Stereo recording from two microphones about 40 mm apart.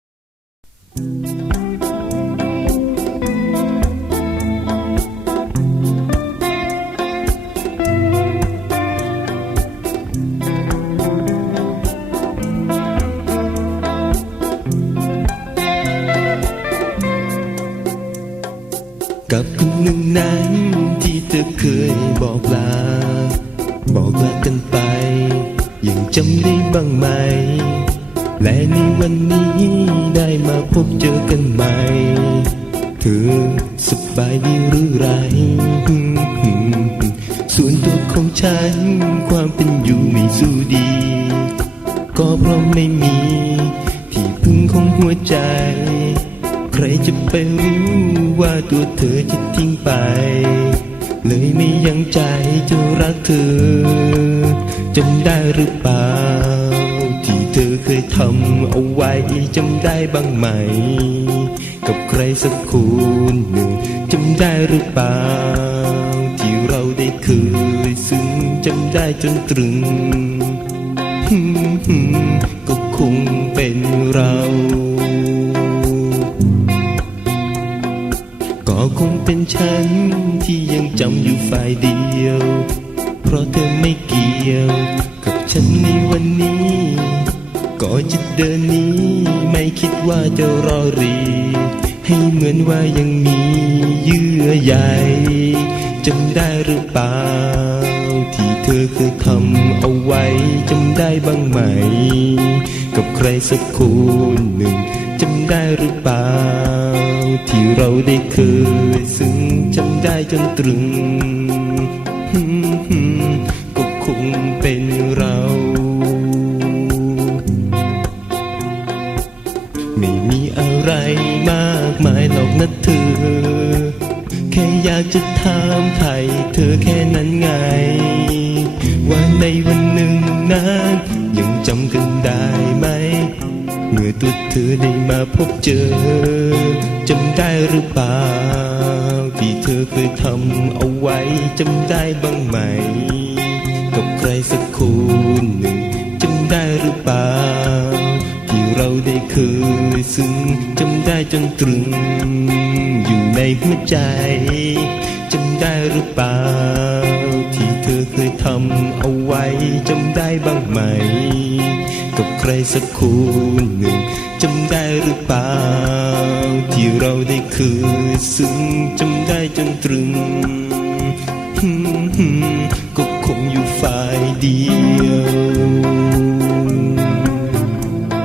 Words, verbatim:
กับคนหนึ่งนั้นที่เธอเคยบอกลาบอกลากันไปยังจำได้บ้างไหมและในวันนี้ได้มาพบเจอกันใหม่เธอสบายดีหรือไรส่วนตัวของฉันความเป็นอยู่ไม่สู้ดีก็เพราะไม่มีที่พึ่งของหัวใจใครจะไปรู้ว่าตัวเธอจะทิ้งไปเลยไม่ยังใจจะรักเธอจำได้หรือเปล่าที่เธอเคยทำเอาไว้จำได้บ้างไหมกับใครสักคนหนึ่งจำได้หรือเปล่าที่เราได้เคยซึ้งจำได้จนตรึงก็คงเป็นเราก็คงเป็นฉันที่ยังจำอยู่ฝ่ายเดียวเพราะเธอไม่เกี่ยวกับฉันในวันนี้ก็จะเดินนี้ไม่คิดว่าจะรอรีให้เหมือนว่ายังมีเยื่อใยจำได้หรือเปล่าที่เธอเคยทำเอาไว้จำได้บ้างไหมกับใครสักคนหนึ่งจำได้หรือเปล่าที่เราได้เคยซึ้งจำได้จนตรึงก็คงเป็นเราไม่มีอะไรมากมายหรอกนะเธอแค่อยากจะถามไถ่เธอแค่นั้นไงว่าในวันหนึ่งนั้นยังจำกันได้ไหมเมื่อตัวเธอได้มาพบเจอจำได้หรือเปล่าที่เธอเคยทำเอาไว้จำได้บ้างไหมกับใครสักคนหนึ่งจำได้หรือเปล่าที่เราได้เคยซึ้งจำได้จนตรึงอยู่ในหัวใจจำได้หรือเปล่าที่เธอเคยทำเอาไว้จำได้บ้างไหมกับใครสักคนหนึ่งจำได้หรือเปล่าที่เราได้เคยซึ้งจำได้จนตรึงก็คงอยู่ฝ่ายเดียว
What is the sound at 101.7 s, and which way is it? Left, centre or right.
Music, right.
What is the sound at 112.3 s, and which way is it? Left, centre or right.
Music, right.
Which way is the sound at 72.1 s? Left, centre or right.
Right.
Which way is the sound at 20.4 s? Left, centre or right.
Right.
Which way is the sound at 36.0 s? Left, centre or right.
Right.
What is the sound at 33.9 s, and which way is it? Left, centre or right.
Music, right.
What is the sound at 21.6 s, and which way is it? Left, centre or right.
Music, right.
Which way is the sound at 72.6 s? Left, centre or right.
Right.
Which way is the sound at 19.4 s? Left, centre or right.
Right.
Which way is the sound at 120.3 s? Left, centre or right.
Right.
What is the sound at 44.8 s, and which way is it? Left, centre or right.
Music, right.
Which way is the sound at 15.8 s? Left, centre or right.
Centre.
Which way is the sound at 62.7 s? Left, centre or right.
Right.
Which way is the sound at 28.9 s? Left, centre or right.
Centre.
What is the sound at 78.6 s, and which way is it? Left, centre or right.
Music, right.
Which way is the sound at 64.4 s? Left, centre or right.
Right.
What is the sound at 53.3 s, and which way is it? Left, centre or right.
Music, right.